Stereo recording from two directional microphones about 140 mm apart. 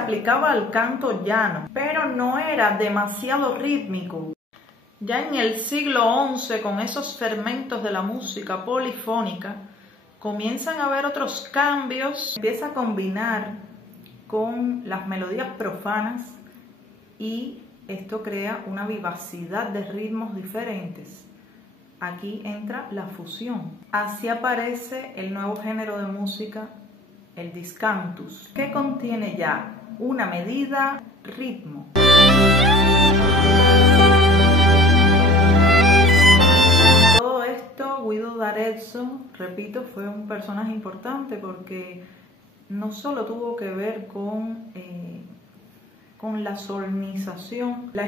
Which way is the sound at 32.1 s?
Centre (ahead or behind).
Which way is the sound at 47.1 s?
15° right (ahead or behind).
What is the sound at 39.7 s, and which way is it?
A woman's voice, 15° right (ahead or behind).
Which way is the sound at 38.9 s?
20° right (ahead or behind).